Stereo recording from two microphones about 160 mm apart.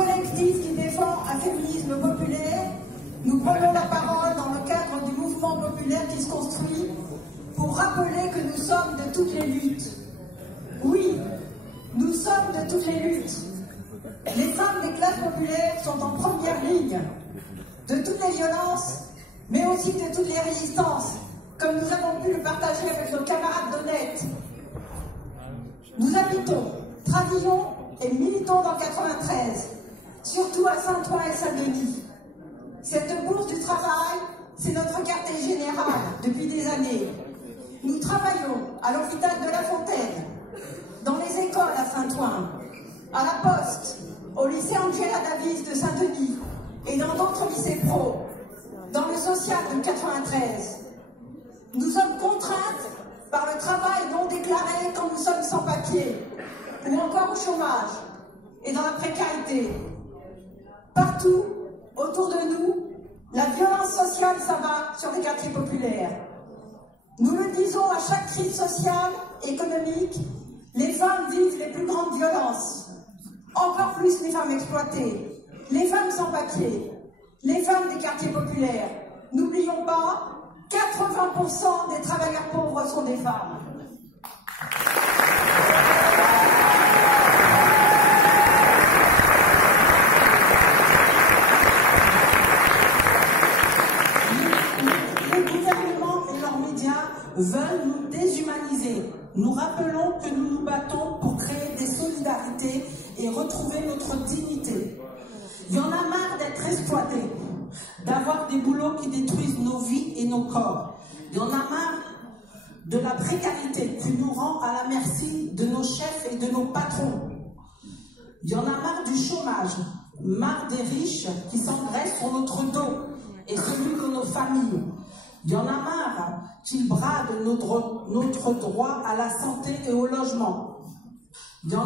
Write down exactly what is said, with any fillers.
Collectif qui défend un féminisme populaire, nous prenons la parole dans le cadre du mouvement populaire qui se construit pour rappeler que nous sommes de toutes les luttes. Oui, nous sommes de toutes les luttes. Les femmes des classes populaires sont en première ligne de toutes les violences, mais aussi de toutes les résistances, comme nous avons pu le partager avec nos camarades d'Honnête. Nous habitons, travaillons et militons dans quatre-vingt-treize, surtout à Saint-Ouen et Saint-Denis. Cette bourse du travail, c'est notre quartier général depuis des années. Nous travaillons à l'hôpital de La Fontaine, dans les écoles à Saint-Ouen, à la Poste, au lycée Angela Davis de Saint-Denis et dans d'autres lycées pro, dans le social de quatre-vingt-treize. Nous sommes contraintes par le travail non déclaré quand nous sommes sans papier, ou encore au chômage et dans la précarité. Partout, autour de nous, la violence sociale s'abat sur les quartiers populaires. Nous le disons à chaque crise sociale et économique, les femmes vivent les plus grandes violences. Encore plus les femmes exploitées, les femmes sans papier, les femmes des quartiers populaires. N'oublions pas, quatre-vingts pour cent des travailleurs pauvres sont des femmes. Les gouvernements et leurs médias veulent nous déshumaniser. Nous rappelons que nous nous battons pour créer des solidarités et retrouver notre dignité. Il y en a marre d'être exploités, d'avoir des boulots qui détruisent nos vies et nos corps. Il y en a marre de la précarité qui nous rend à la merci de nos chefs et de nos patrons. Il y en a marre du chômage, marre des riches qui s'engraissent sur notre dos et celui de nos familles. Il y en a marre qu'ils bradent notre, notre droit à la santé et au logement. Il y en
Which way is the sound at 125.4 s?
25° left (ahead or behind).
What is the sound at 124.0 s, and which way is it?
Speech, 25° left (ahead or behind).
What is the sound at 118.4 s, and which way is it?
Speech, 25° left (ahead or behind).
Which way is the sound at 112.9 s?
20° left (ahead or behind).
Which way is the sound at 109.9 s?
Centre (ahead or behind).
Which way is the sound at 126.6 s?
25° left (ahead or behind).